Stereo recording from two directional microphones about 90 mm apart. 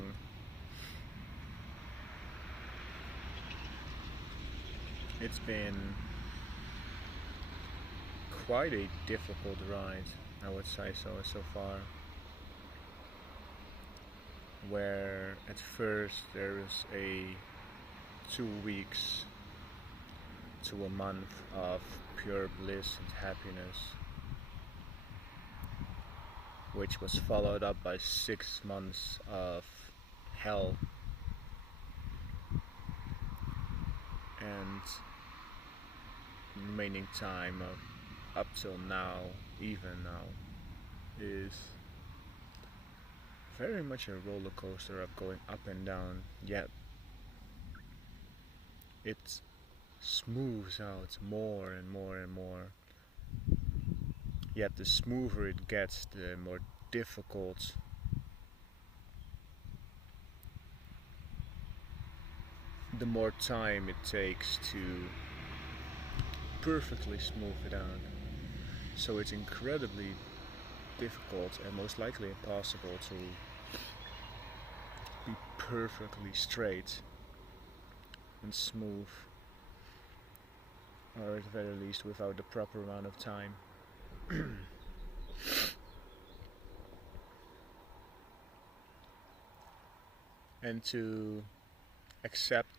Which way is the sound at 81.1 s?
25° right (ahead or behind).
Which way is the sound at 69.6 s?
30° right (ahead or behind).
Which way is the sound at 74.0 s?
25° right (ahead or behind).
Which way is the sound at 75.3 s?
30° right (ahead or behind).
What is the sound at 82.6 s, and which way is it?
Speech, 15° right (ahead or behind).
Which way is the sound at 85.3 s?
15° left (ahead or behind).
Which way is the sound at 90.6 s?
Centre (ahead or behind).